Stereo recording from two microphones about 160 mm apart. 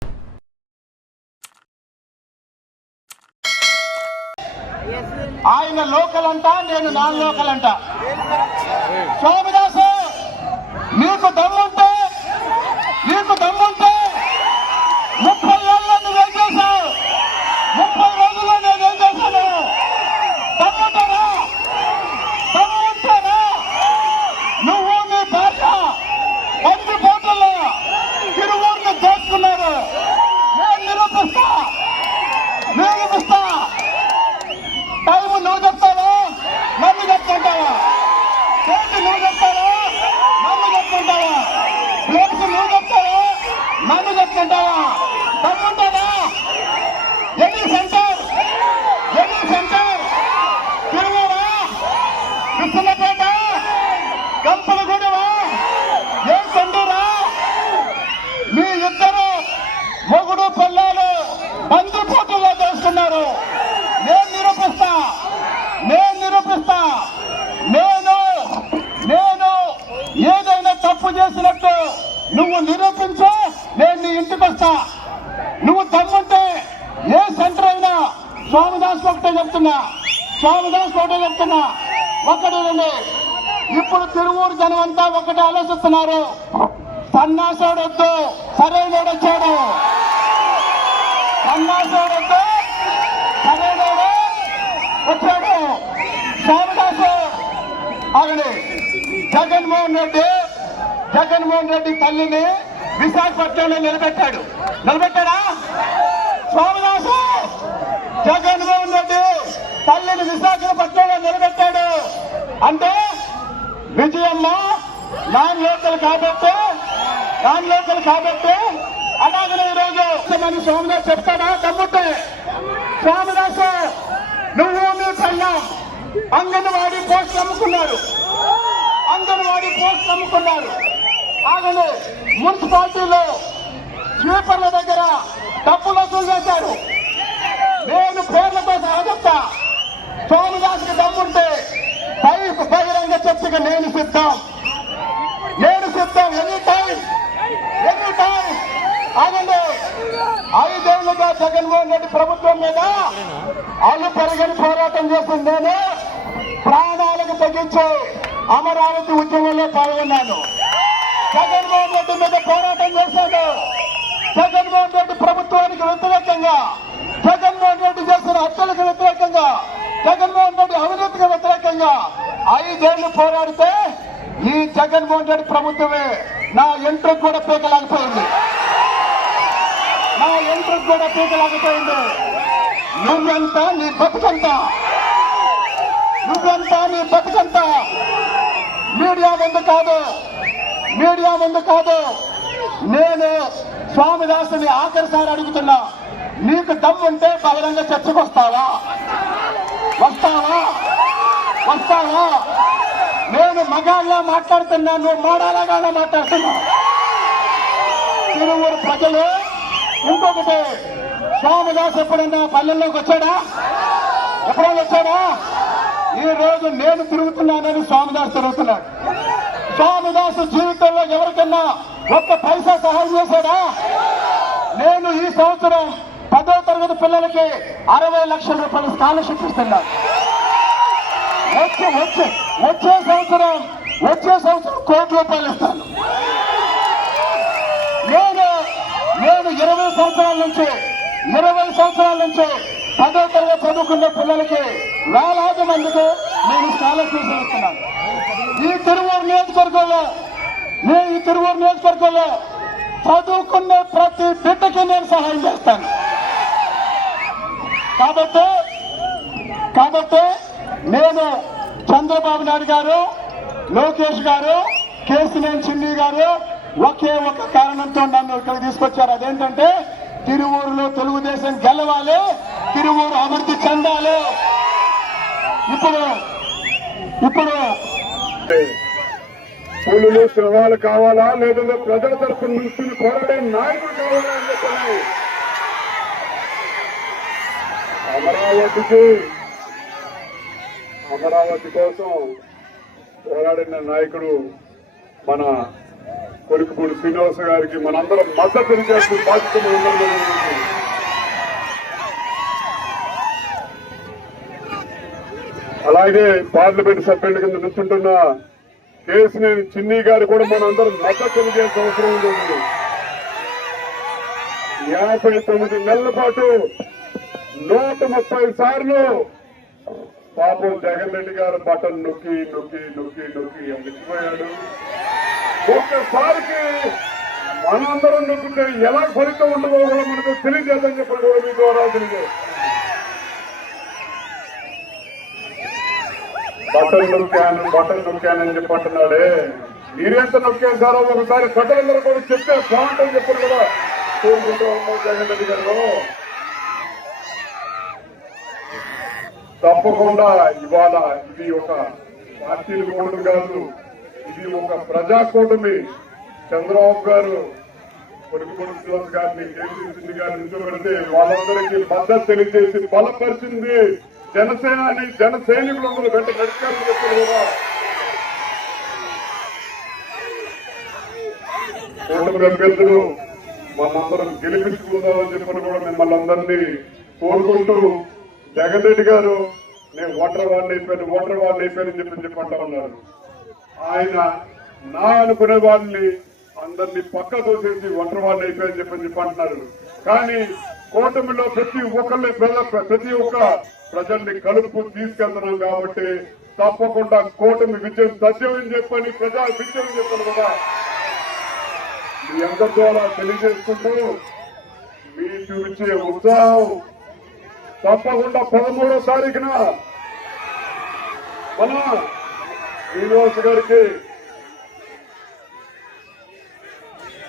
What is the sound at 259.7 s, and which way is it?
Speech, 10° left (ahead or behind).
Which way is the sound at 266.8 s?
10° left (ahead or behind).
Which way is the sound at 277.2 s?
5° left (ahead or behind).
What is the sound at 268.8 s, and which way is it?
Speech, 10° left (ahead or behind).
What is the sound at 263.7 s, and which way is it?
A man's voice, 45° left (ahead or behind).